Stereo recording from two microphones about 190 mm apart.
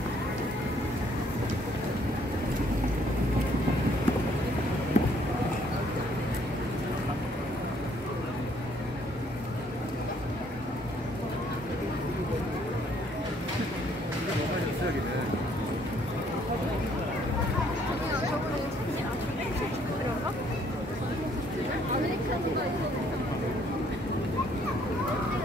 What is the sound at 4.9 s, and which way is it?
Run, 35° left (ahead or behind).